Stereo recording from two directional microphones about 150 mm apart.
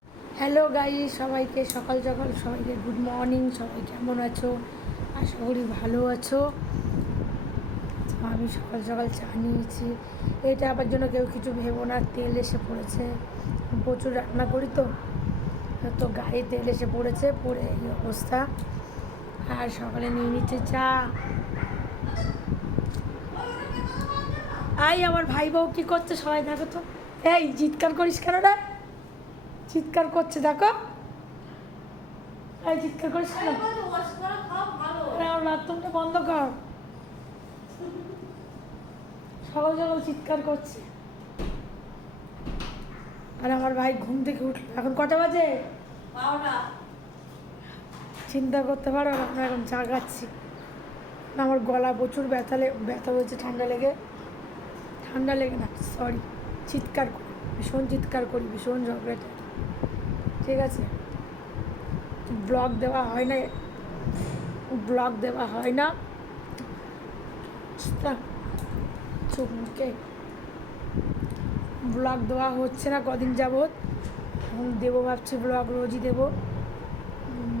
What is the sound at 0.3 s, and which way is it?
A woman's voice, 20° left (ahead or behind).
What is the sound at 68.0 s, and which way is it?
A woman's voice, 10° left (ahead or behind).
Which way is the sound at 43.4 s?
20° left (ahead or behind).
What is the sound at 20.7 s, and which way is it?
Speech, 10° left (ahead or behind).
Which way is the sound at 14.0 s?
15° left (ahead or behind).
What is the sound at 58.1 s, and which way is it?
A woman's voice, 10° left (ahead or behind).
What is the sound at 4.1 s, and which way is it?
A woman's voice, 25° left (ahead or behind).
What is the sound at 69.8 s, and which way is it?
Speech, 20° left (ahead or behind).